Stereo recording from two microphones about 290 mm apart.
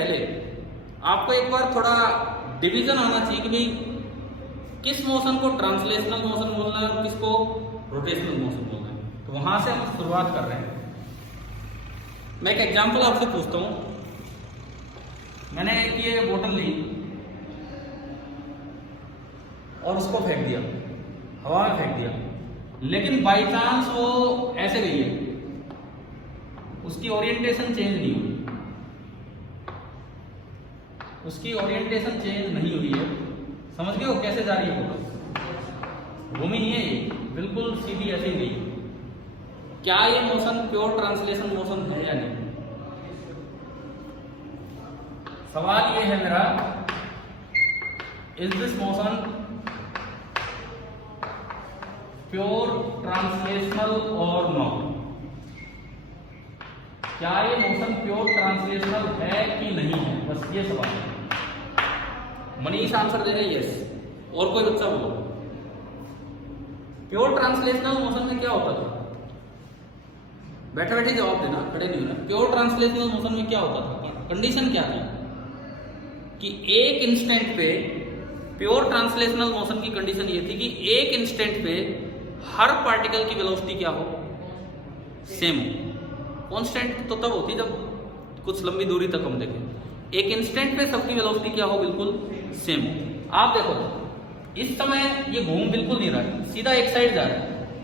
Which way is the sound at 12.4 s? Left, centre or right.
Centre.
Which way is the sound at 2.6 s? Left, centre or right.
Centre.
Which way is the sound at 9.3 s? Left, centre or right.
Centre.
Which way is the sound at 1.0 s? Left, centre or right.
Centre.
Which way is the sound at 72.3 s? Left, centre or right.
Centre.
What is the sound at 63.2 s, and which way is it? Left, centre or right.
A man's voice, centre.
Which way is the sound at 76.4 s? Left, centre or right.
Centre.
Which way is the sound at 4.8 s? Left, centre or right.
Centre.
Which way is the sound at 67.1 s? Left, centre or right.
Centre.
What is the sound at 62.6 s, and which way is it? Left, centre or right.
A man's voice, centre.